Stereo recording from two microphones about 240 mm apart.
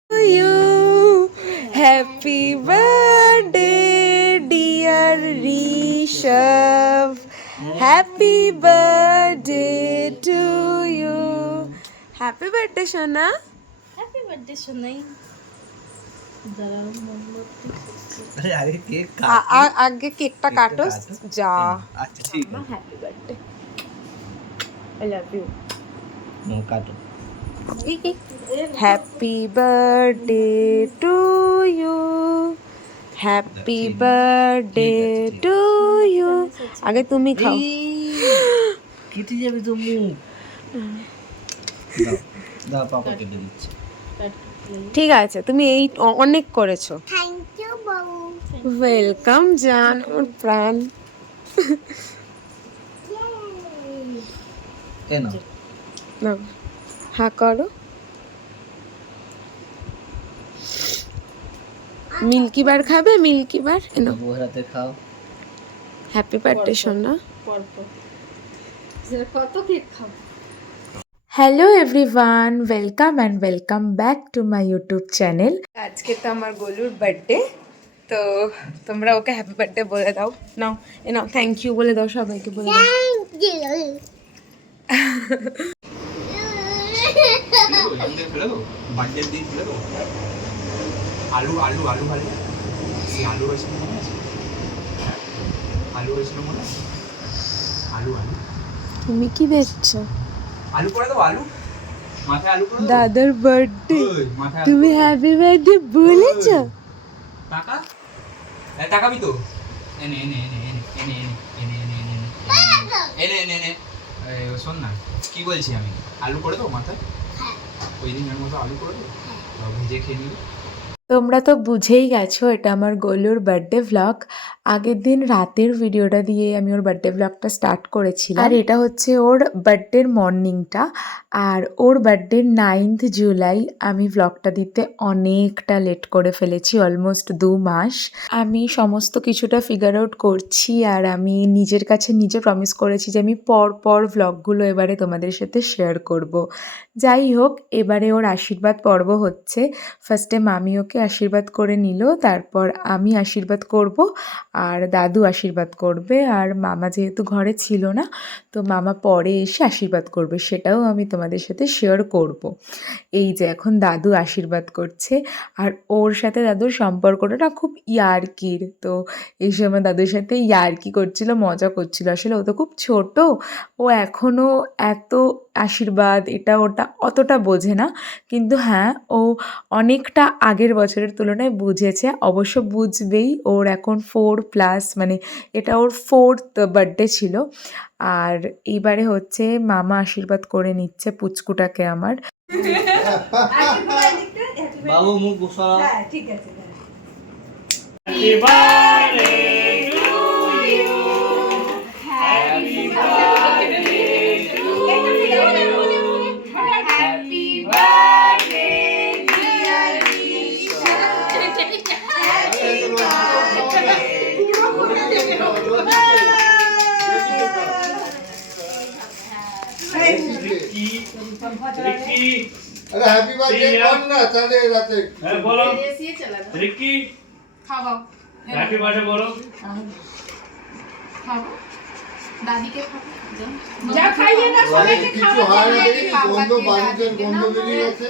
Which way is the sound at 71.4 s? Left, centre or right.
Centre.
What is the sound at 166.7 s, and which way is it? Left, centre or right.
Speech, centre.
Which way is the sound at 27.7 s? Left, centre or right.
Centre.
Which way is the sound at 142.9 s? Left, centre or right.
Centre.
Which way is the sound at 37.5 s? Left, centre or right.
Right.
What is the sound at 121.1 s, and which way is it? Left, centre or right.
A woman's voice, left.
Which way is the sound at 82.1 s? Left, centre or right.
Centre.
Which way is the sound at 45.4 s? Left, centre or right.
Centre.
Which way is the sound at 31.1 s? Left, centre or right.
Left.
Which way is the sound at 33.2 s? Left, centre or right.
Centre.